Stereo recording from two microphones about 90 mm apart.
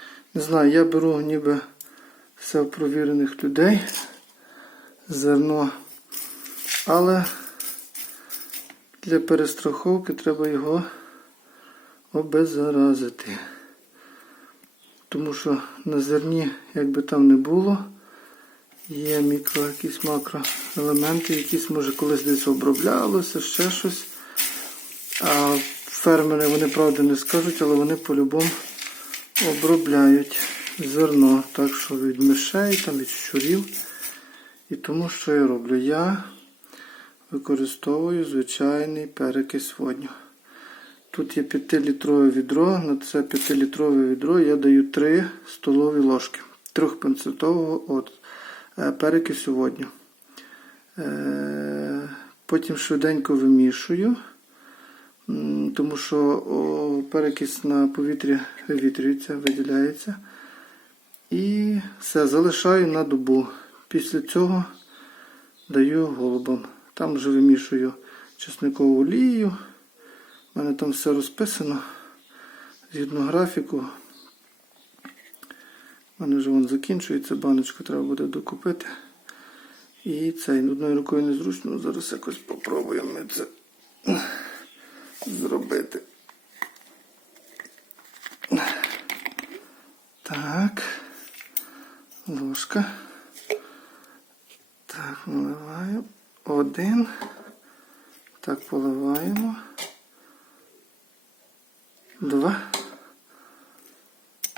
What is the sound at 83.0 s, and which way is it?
Speech, 15° left (ahead or behind).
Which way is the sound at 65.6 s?
5° left (ahead or behind).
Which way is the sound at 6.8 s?
Centre (ahead or behind).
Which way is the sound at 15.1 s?
10° left (ahead or behind).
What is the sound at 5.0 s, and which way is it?
Speech, 30° left (ahead or behind).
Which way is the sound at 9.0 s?
Centre (ahead or behind).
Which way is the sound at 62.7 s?
5° left (ahead or behind).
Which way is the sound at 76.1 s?
Centre (ahead or behind).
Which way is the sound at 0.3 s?
Centre (ahead or behind).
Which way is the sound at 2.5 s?
15° left (ahead or behind).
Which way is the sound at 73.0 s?
10° left (ahead or behind).